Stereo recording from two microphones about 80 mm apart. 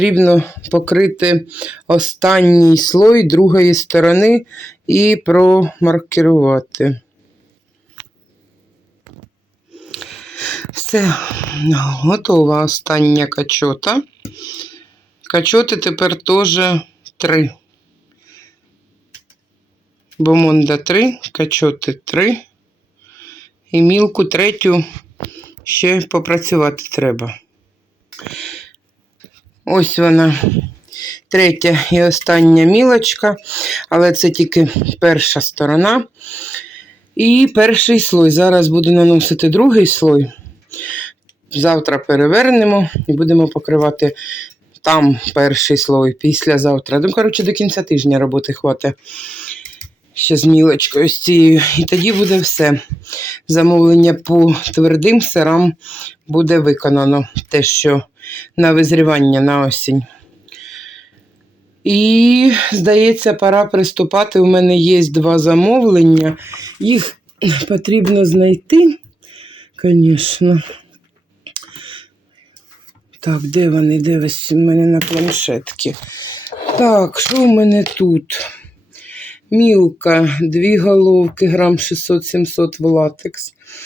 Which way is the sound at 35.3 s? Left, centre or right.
Left.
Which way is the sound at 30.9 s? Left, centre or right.
Left.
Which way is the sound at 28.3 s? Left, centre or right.
Centre.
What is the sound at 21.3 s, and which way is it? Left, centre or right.
Speech, left.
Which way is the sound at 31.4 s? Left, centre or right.
Left.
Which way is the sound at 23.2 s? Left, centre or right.
Left.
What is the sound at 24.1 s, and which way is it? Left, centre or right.
Speech, left.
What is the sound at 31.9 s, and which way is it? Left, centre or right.
Speech, centre.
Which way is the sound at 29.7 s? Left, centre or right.
Left.